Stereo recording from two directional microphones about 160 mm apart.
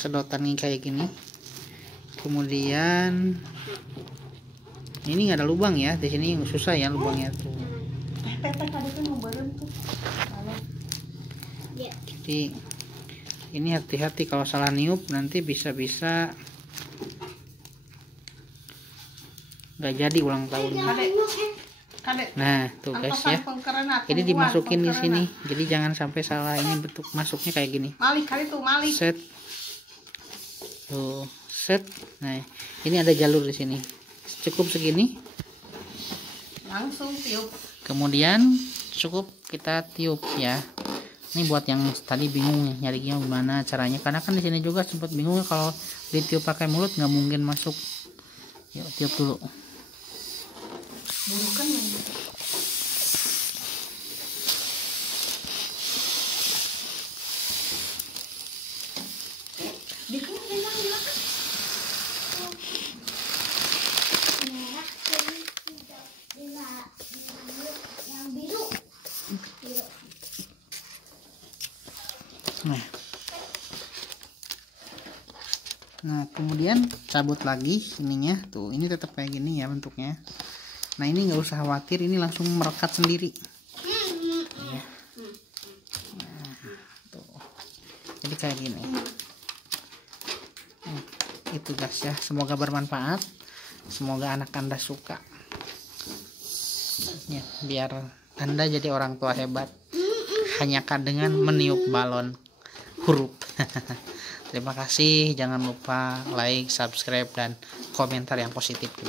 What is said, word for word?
sedotan nih kayak gini. Kemudian ini nggak ada lubang ya, di sini susah ya lubangnya tuh. Jadi ini hati-hati kalau salah niup nanti bisa-bisa nggak jadi ulang tahun. Nah tuh guys ya, jadi dimasukin di sini, jadi jangan sampai salah. Ini bentuk masuknya kayak gini. Set, tuh set. Nah ini ada jalur di sini, cukup segini. Langsung tiup. Kemudian cukup kita tiup ya. Ini buat yang tadi bingung nyarinya gimana caranya, karena kan di sini juga sempat bingung kalau ditiup pakai mulut nggak mungkin masuk. Yuk tiup dulu. Bukan Nah, nah kemudian cabut lagi ininya tuh, ini tetap kayak gini ya bentuknya. Nah ini nggak usah khawatir, ini langsung merekat sendiri ya. Nah, tuh. Jadi kayak gini. Nah, itu guys ya, semoga bermanfaat, semoga anak anda suka ya, biar anda jadi orang tua hebat hanya dengan meniup balon huruf. Terima kasih, jangan lupa like, subscribe, dan komentar yang positif.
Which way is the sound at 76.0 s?
30° left (ahead or behind).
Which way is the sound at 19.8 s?
10° left (ahead or behind).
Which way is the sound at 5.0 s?
10° left (ahead or behind).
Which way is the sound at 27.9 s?
20° left (ahead or behind).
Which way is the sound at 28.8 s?
10° left (ahead or behind).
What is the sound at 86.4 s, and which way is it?
Dog, 10° left (ahead or behind).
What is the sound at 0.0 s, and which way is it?
Speech, 5° left (ahead or behind).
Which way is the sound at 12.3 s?
10° left (ahead or behind).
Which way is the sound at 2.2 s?
5° left (ahead or behind).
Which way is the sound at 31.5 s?
10° left (ahead or behind).